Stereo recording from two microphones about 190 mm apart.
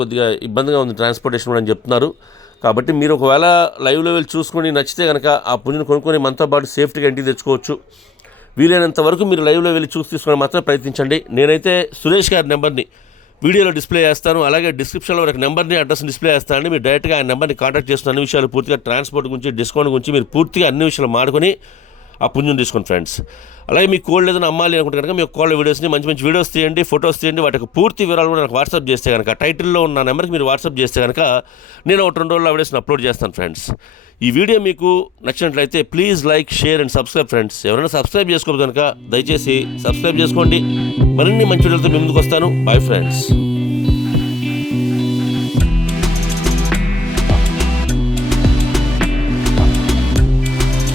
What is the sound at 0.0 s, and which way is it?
Speech, 25° left (ahead or behind).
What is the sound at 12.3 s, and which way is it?
Speech, 45° left (ahead or behind).